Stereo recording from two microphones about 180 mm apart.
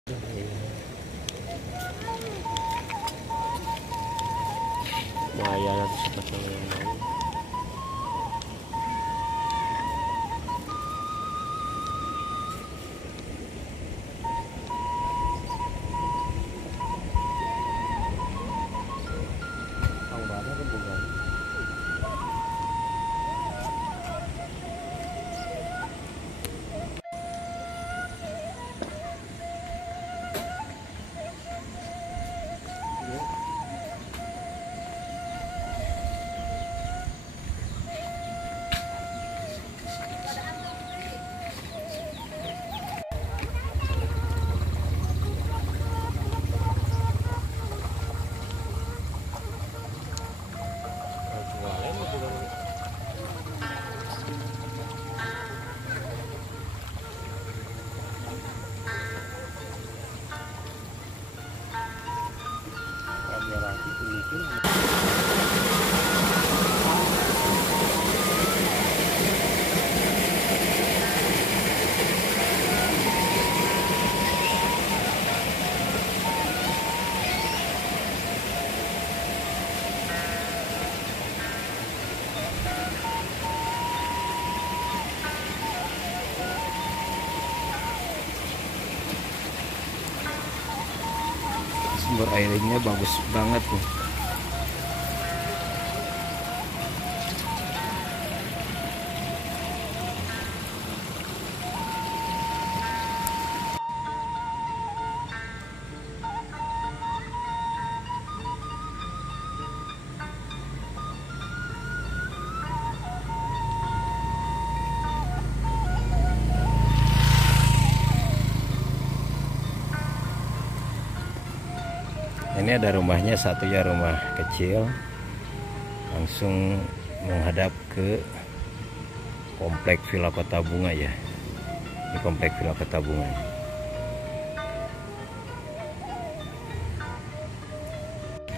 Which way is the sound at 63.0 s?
Centre (ahead or behind).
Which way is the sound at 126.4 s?
10° right (ahead or behind).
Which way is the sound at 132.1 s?
5° right (ahead or behind).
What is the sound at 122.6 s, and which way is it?
Speech, 10° right (ahead or behind).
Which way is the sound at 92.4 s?
Centre (ahead or behind).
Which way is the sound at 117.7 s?
30° right (ahead or behind).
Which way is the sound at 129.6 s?
5° right (ahead or behind).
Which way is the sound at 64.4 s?
Centre (ahead or behind).